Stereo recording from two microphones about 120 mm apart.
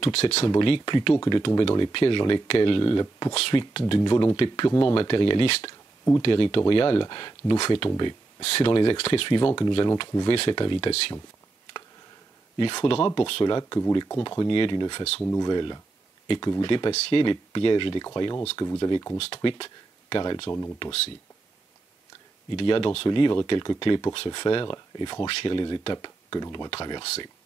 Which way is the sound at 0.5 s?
45° left (ahead or behind).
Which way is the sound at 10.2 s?
50° left (ahead or behind).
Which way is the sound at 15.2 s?
30° left (ahead or behind).